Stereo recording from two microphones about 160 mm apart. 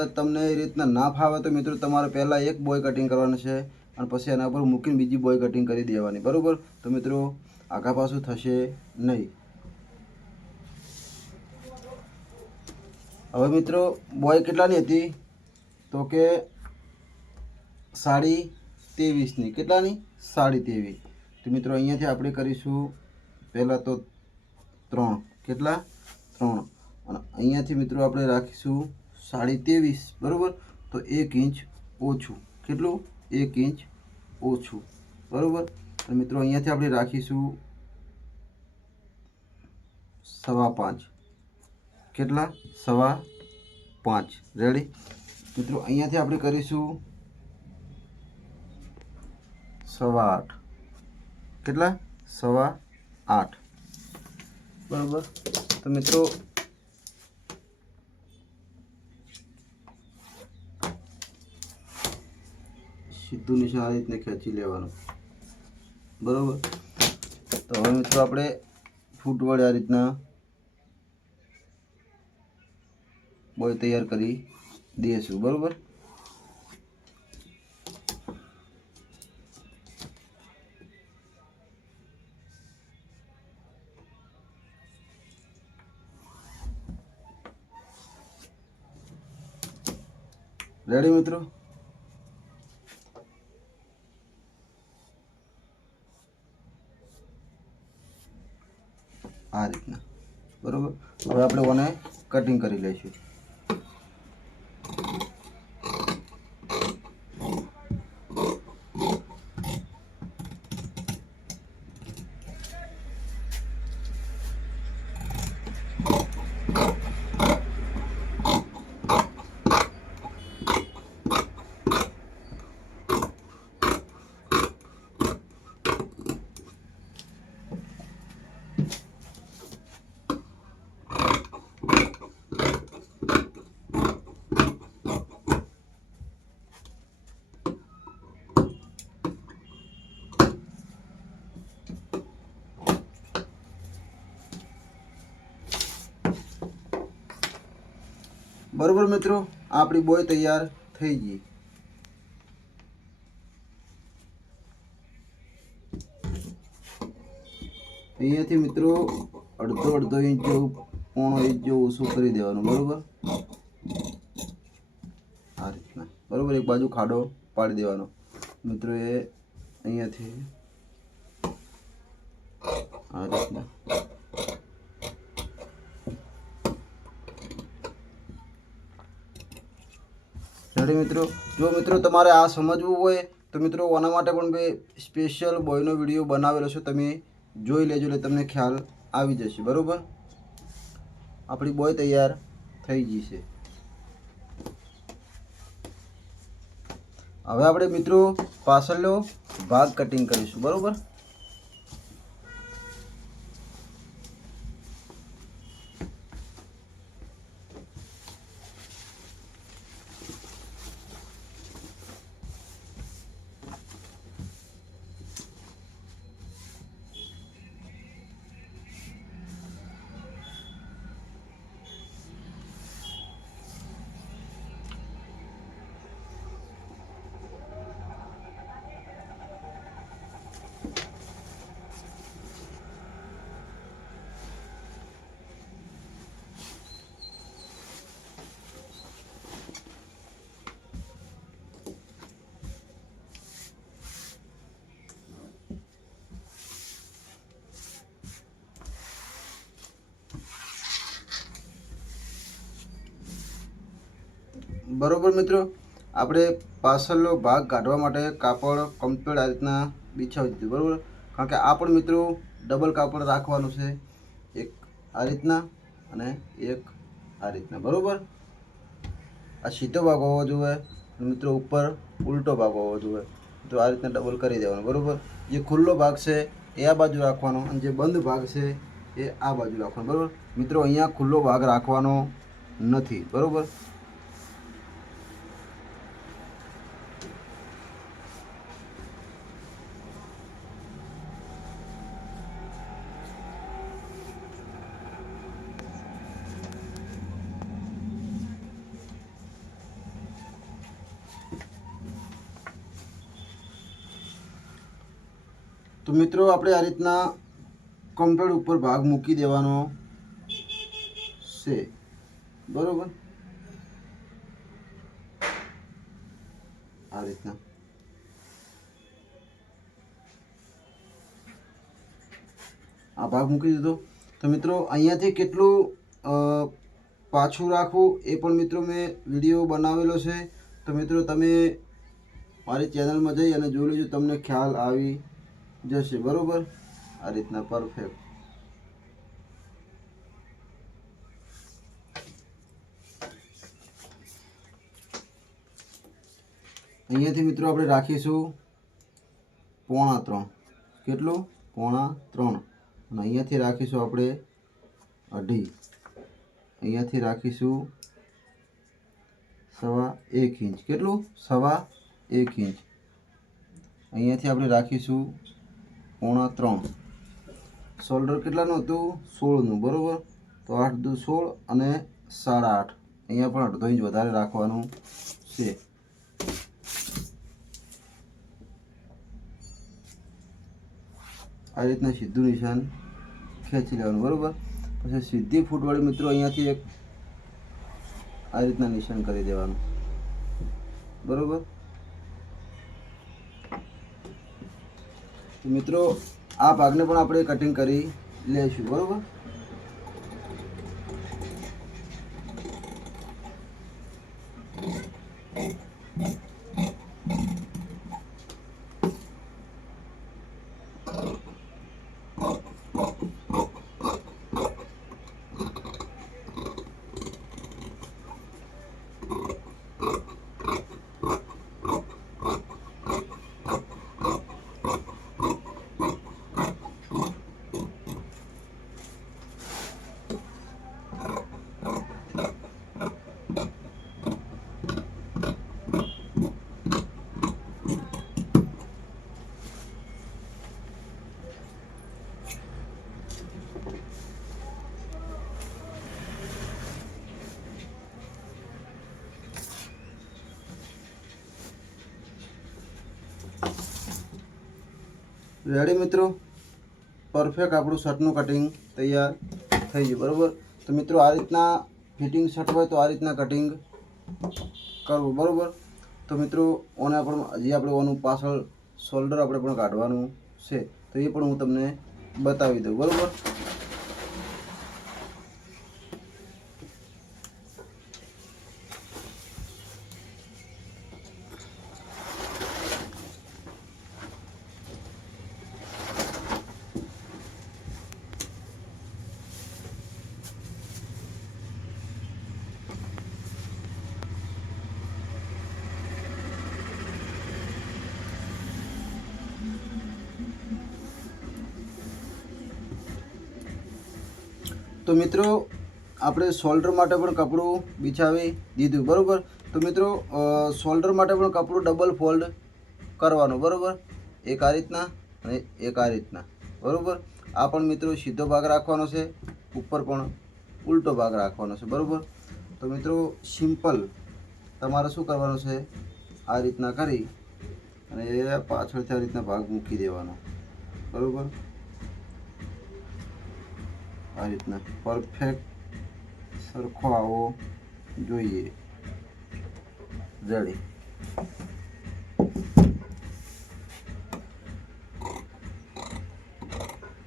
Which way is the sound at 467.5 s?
35° right (ahead or behind).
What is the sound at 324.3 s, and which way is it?
Speech, centre (ahead or behind).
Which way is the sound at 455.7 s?
5° right (ahead or behind).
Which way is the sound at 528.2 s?
10° left (ahead or behind).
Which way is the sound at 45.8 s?
40° right (ahead or behind).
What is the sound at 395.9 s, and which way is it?
Speech, 40° right (ahead or behind).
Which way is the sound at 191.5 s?
10° right (ahead or behind).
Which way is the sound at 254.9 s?
5° left (ahead or behind).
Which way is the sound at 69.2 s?
10° right (ahead or behind).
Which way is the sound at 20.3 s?
5° left (ahead or behind).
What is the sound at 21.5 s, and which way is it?
A man's voice, 10° right (ahead or behind).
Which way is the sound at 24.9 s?
10° right (ahead or behind).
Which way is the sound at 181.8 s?
20° right (ahead or behind).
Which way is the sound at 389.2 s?
10° right (ahead or behind).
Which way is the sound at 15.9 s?
15° right (ahead or behind).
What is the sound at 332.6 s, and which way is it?
Speech, 5° right (ahead or behind).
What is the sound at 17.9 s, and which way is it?
Speech, 15° left (ahead or behind).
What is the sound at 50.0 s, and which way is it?
Speech, 20° right (ahead or behind).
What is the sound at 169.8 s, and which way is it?
Speech, 10° right (ahead or behind).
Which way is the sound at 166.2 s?
25° right (ahead or behind).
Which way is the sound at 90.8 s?
15° right (ahead or behind).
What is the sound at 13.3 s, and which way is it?
A man's voice, 5° left (ahead or behind).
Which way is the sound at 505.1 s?
Centre (ahead or behind).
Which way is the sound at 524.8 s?
20° left (ahead or behind).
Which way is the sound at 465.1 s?
20° right (ahead or behind).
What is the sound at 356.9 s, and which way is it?
Speech, 30° right (ahead or behind).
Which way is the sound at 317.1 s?
10° right (ahead or behind).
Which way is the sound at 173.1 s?
10° right (ahead or behind).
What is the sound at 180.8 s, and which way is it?
Speech, 20° right (ahead or behind).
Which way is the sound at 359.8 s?
20° right (ahead or behind).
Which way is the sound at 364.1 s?
35° right (ahead or behind).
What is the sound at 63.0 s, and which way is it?
Speech, 15° left (ahead or behind).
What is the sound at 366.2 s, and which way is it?
Speech, 40° right (ahead or behind).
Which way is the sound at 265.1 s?
15° left (ahead or behind).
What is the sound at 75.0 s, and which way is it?
Speech, 20° right (ahead or behind).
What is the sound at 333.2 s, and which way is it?
Speech, 5° right (ahead or behind).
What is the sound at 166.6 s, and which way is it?
Speech, 30° right (ahead or behind).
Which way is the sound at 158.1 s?
15° right (ahead or behind).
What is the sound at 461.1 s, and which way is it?
Speech, 30° right (ahead or behind).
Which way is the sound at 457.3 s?
10° right (ahead or behind).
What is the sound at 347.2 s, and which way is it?
Speech, 30° right (ahead or behind).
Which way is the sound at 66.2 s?
Centre (ahead or behind).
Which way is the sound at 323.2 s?
20° right (ahead or behind).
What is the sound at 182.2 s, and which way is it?
Speech, centre (ahead or behind).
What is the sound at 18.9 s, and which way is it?
Speech, 40° left (ahead or behind).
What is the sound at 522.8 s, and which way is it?
Speech, 20° left (ahead or behind).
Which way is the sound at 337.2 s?
5° left (ahead or behind).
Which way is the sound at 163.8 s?
25° right (ahead or behind).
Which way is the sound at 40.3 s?
10° left (ahead or behind).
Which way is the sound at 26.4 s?
20° left (ahead or behind).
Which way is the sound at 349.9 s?
35° right (ahead or behind).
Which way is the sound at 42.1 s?
10° left (ahead or behind).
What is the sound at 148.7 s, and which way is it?
Speech, 5° right (ahead or behind).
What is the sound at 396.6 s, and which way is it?
Speech, 25° right (ahead or behind).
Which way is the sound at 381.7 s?
20° right (ahead or behind).